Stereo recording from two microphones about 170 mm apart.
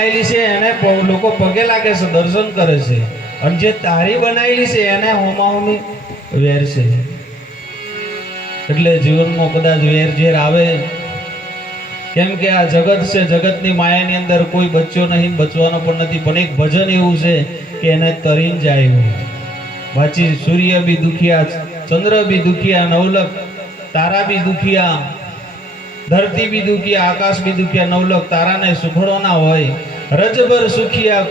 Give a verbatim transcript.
એને લોકો પગે લાગે છે, દર્શન કરે છે, અને જે તારી બનાવેલી છે એને હોમાહોમી વેર છે. એટલે જીવનમાં કદાચ વેર ઝેર આવે, કેમ કે આ જગત છે, જગતની માયાની અંદર કોઈ બચ્યો નહીં, બચવાનો પણ નથી. પણ એક ભજન એવું છે કે એને તરીને જાય. બાકી સૂર્ય બી દુખિયા, ચંદ્ર બી દુખિયા, નવલખ તારા બી દુખિયા, ધરતી બી દુખિયા, આકાશ બી દુખિયા, નવલખ તારાને સુખડો ના હોય. રજભર સુખિયા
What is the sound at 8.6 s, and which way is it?
A man's voice, 60° left (ahead or behind).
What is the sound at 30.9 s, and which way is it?
A man's voice, 65° left (ahead or behind).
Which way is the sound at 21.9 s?
70° left (ahead or behind).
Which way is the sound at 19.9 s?
60° left (ahead or behind).